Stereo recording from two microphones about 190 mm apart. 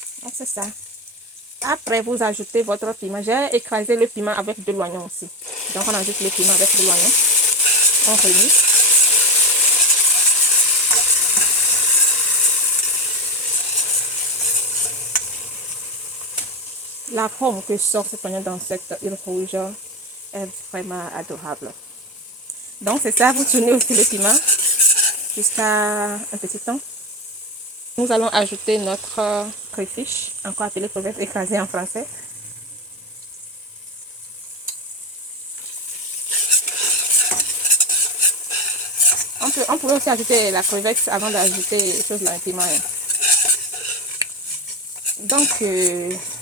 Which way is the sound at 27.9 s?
Centre (ahead or behind).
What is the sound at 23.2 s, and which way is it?
Speech, 10° right (ahead or behind).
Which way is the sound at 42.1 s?
15° right (ahead or behind).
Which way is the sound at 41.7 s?
20° right (ahead or behind).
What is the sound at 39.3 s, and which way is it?
Speech, 15° right (ahead or behind).